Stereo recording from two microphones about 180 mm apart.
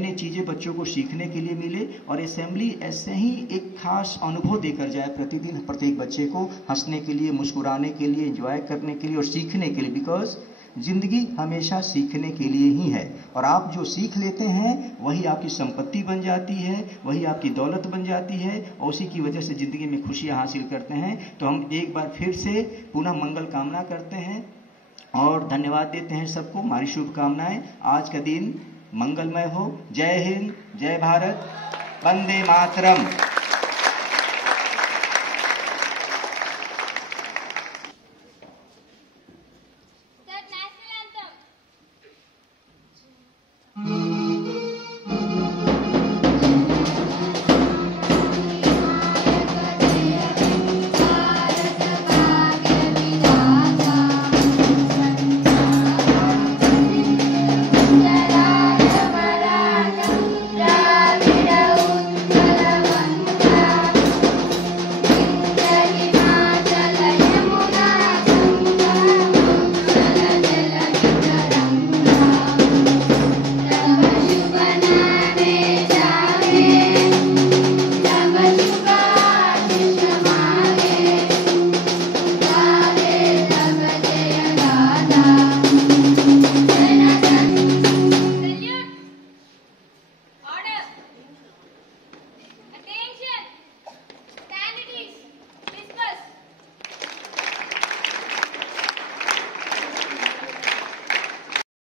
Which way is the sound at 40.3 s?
35° right (ahead or behind).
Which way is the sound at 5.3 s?
25° left (ahead or behind).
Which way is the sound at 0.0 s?
45° left (ahead or behind).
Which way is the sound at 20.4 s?
50° left (ahead or behind).